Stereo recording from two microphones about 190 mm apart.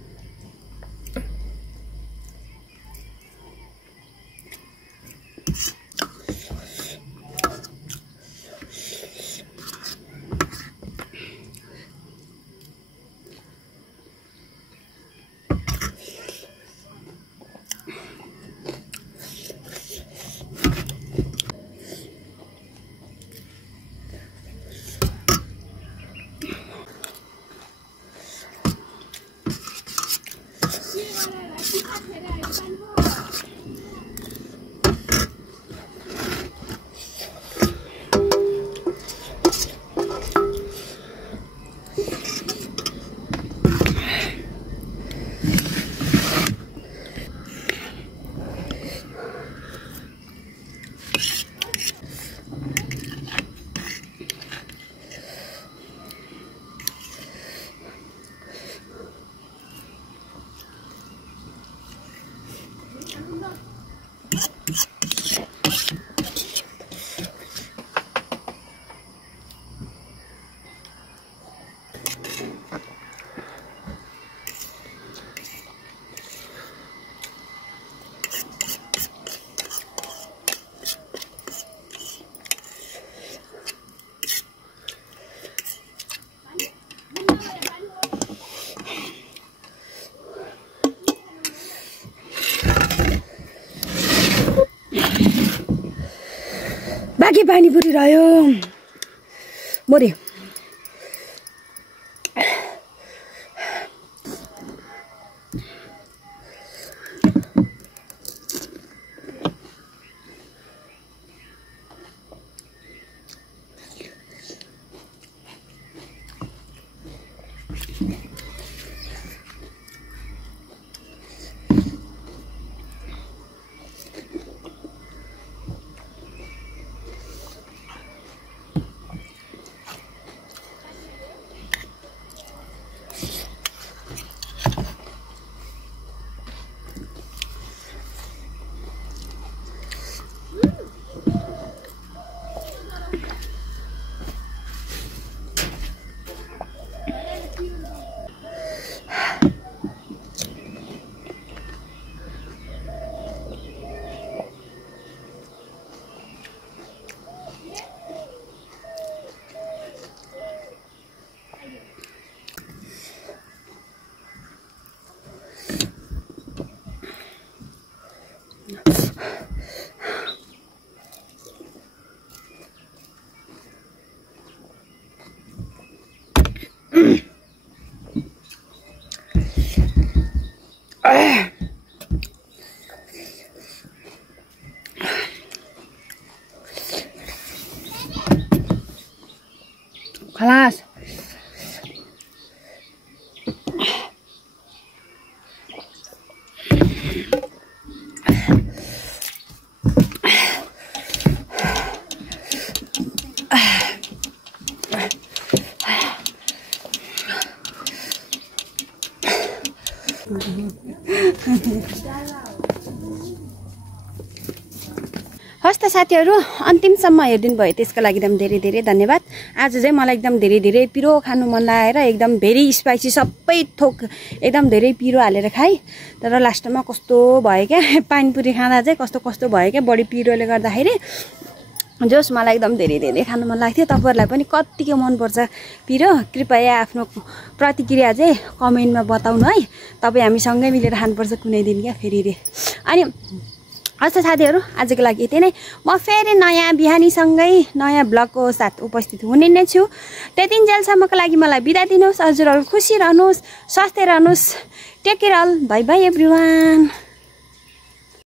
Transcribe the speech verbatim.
बाँकी पानीपुरी रह्यो मोरी खलास हस् त साथीहरु अन्तिमसम्म हेर्दिनु भयो त्यसको लागि एकदम धेरै धेरै धन्यवाद। आज चाहिँ मलाई एकदम धेरै धेरै पिरो खानु मन लागेर एकदम भेरी स्पाइसी सबै थोक एकदम धेरै पिरो हालेर खाए, तर लास्टमा कस्तो भयो क्या पानीपुरी खाँदा चाहिँ कस्तो कस्तो भयो क्या बढी पिरोले गर्दाखेरि। जस मलाई एकदम धेरै धेरै खानु मन लाग्थ्यो। तपाईहरुलाई पनि कतिको मन पर्छ पिरो कृपया आफ्नो प्रतिक्रिया चाहिँ कमेन्टमा बताउनु है। तपाई हामी सँगै मिलेर खानुपर्छ कुनै दिन क्या फेरि रे। अनि हस् त साथीहरु आजको लागि यति नै। म फेरि नयाँ बिहानीसँगै नयाँ ब्लगको साथ उपस्थित हुने नै छु। त्यतिन्जेलसम्मको लागि मलाई बिदा दिनुहोस्। हजुरहरु खुसी रहनुहोस्, स्वस्थ रहनुहोस्। टेक केयर अल। Bye bye everyone.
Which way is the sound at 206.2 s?
25° left (ahead or behind).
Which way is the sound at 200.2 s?
10° left (ahead or behind).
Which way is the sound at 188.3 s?
10° left (ahead or behind).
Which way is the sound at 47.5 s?
5° left (ahead or behind).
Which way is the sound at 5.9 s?
5° right (ahead or behind).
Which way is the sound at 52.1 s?
Centre (ahead or behind).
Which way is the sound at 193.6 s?
5° left (ahead or behind).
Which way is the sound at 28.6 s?
Centre (ahead or behind).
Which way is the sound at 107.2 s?
25° right (ahead or behind).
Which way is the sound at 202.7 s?
25° left (ahead or behind).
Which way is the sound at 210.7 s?
20° right (ahead or behind).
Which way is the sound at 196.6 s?
5° left (ahead or behind).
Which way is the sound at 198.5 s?
15° left (ahead or behind).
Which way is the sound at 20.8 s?
5° right (ahead or behind).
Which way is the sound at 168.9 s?
5° left (ahead or behind).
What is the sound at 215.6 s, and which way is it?
A woman's voice, 5° left (ahead or behind).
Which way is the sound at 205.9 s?
10° left (ahead or behind).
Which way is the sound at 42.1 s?
Centre (ahead or behind).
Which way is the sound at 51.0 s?
Centre (ahead or behind).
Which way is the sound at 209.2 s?
5° left (ahead or behind).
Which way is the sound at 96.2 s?
Centre (ahead or behind).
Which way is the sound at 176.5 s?
5° left (ahead or behind).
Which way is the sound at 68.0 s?
15° left (ahead or behind).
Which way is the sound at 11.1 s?
Centre (ahead or behind).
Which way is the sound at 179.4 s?
Centre (ahead or behind).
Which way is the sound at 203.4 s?
5° left (ahead or behind).